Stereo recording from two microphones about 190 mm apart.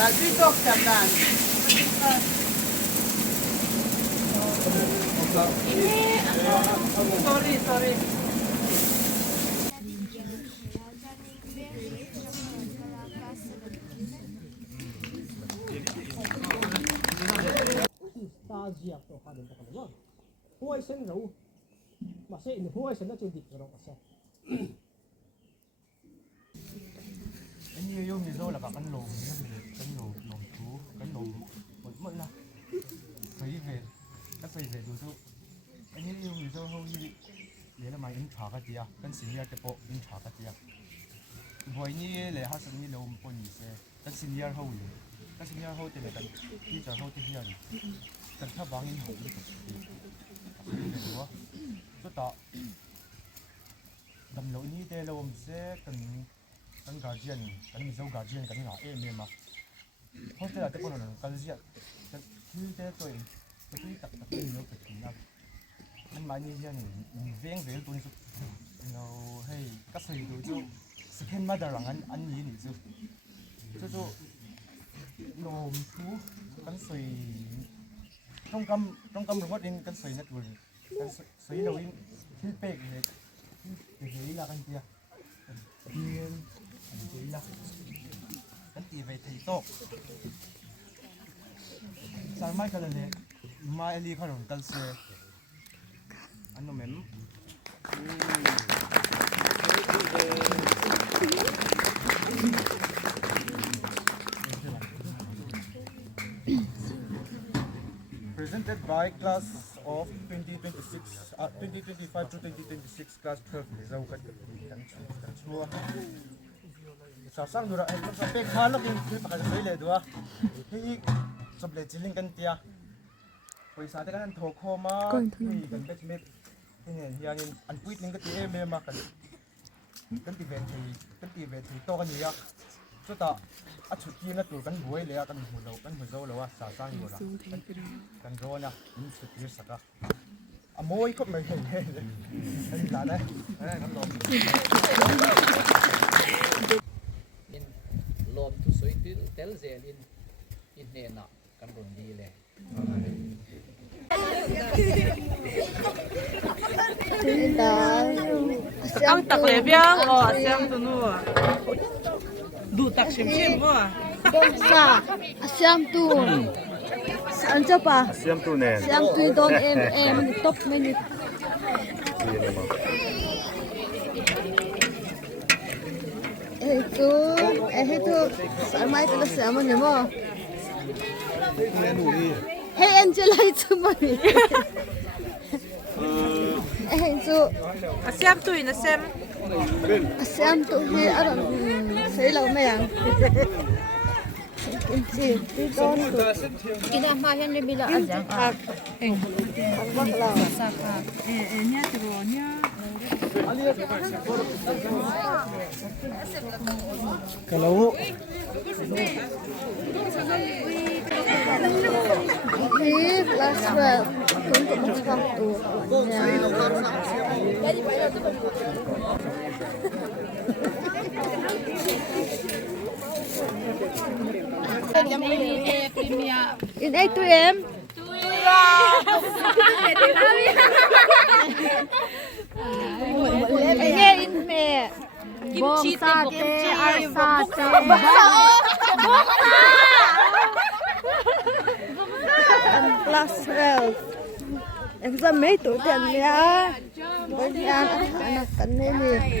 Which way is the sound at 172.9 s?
45° left (ahead or behind).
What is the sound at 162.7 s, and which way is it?
Speech, 50° left (ahead or behind).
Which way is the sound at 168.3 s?
5° left (ahead or behind).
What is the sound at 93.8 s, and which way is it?
Speech, 15° left (ahead or behind).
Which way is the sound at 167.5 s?
15° left (ahead or behind).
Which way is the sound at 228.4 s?
15° left (ahead or behind).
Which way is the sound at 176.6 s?
20° left (ahead or behind).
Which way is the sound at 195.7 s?
60° left (ahead or behind).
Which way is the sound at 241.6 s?
55° right (ahead or behind).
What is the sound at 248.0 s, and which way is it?
Speech, 55° left (ahead or behind).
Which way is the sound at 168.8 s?
20° left (ahead or behind).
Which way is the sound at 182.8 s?
20° left (ahead or behind).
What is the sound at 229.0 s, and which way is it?
Speech, 30° left (ahead or behind).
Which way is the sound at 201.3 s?
70° left (ahead or behind).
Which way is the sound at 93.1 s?
55° right (ahead or behind).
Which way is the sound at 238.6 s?
20° left (ahead or behind).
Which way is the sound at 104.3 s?
55° left (ahead or behind).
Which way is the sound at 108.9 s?
15° left (ahead or behind).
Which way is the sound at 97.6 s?
55° right (ahead or behind).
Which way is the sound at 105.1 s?
60° right (ahead or behind).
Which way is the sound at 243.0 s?
10° left (ahead or behind).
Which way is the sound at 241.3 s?
40° right (ahead or behind).